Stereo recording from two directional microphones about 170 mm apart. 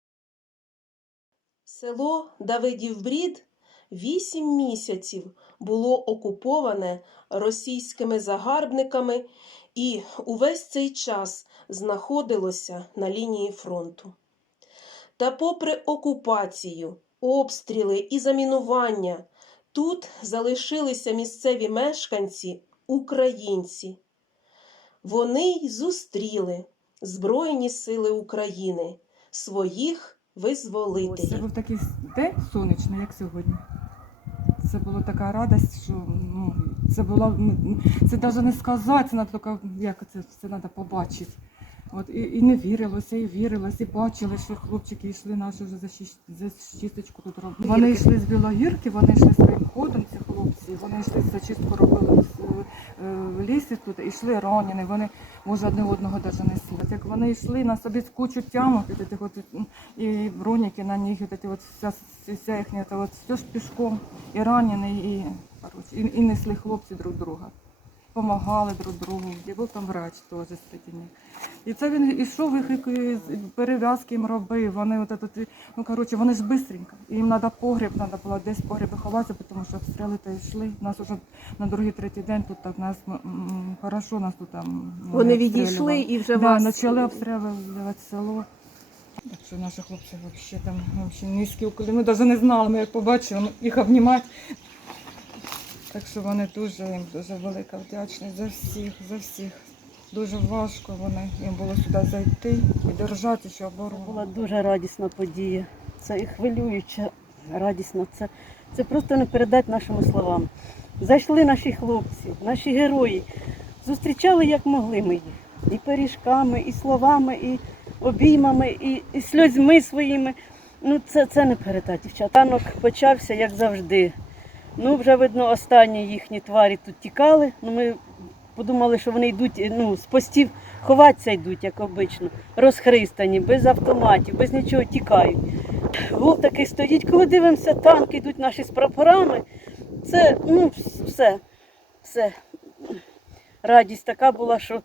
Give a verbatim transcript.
Село Давидів Брід вісім місяців було окуповане російськими загарбниками і увесь цей час знаходилося на лінії фронту. Та попри окупацію, обстріли і замінування, тут залишилися місцеві мешканці – українці. Вони й зустріли Збройні сили України, своїх визволителів. Це був такий день сонячний, як сьогодні. Це була така радість, що ну, це було, це навіть не сказати, це треба, як це, це треба побачити. От, і, і не вірилося, і вірилося, і бачили, що хлопчики йшли наші вже за, шість, за чисточку тут робили. Вони йшли з Білогірки, вони йшли своїм ходом, ці хлопці, вони йшли за чистку робили в лісі тут, і йшли ранені, вони, може, одне одного навіть несли. Як вони йшли на собі кучу тямок, і броніки на них, вся, вся їхня, от, все ж пішком, і ранені, і, і, і несли хлопці друг друга. Помагали друг другу, і був там врач теж серед них. І це він йшов, їх перев'язки їм робив, вони, от, от, ну, коротше, вони ж швидко. Їм треба погріб, треба було десь погріб ховатися, тому що обстріли то йшли. Нас вже на другий, третій день тут так, нас, м, хорошо нас тут там вони відійшли і вже да, вас... почали обстрілювати село. Так що наші хлопці взагалі там взагалі низькі уклони, ми навіть не знали, ми як побачили їх обнімати. Так що вони дуже, їм дуже велика вдячність за всіх, за всіх. Дуже важко вони, їм було сюди зайти і держати, що оборону. Це була дуже радісна подія, це і хвилююча, радісна, це, це просто не передати нашими словам. Зайшли наші хлопці, наші герої, зустрічали як могли ми їх. І пиріжками, і словами, і обіймами, і, і сльозьми своїми. Ну це, це не передати, дівчата. Танок почався, як завжди. Ну, вже, видно, останні їхні тварі тут тікали. Ну, ми подумали, що вони йдуть, ну, з постів ховатися йдуть, як обично. Розхристані, без автоматів, без нічого тікають. Гул такий стоїть, коли дивимося, танки йдуть наші з прапорами. Це, ну, все, все. Радість така була, що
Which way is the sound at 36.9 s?
20° left (ahead or behind).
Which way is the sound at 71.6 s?
15° left (ahead or behind).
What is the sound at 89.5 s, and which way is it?
Speech, 5° left (ahead or behind).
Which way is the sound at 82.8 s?
15° left (ahead or behind).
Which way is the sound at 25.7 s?
20° left (ahead or behind).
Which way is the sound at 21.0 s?
25° left (ahead or behind).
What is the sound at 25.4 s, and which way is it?
Speech, centre (ahead or behind).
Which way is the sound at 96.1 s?
Centre (ahead or behind).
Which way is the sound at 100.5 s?
Centre (ahead or behind).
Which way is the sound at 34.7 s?
20° left (ahead or behind).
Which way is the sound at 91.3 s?
5° left (ahead or behind).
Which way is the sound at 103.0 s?
Centre (ahead or behind).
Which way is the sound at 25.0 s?
25° left (ahead or behind).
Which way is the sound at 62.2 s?
10° left (ahead or behind).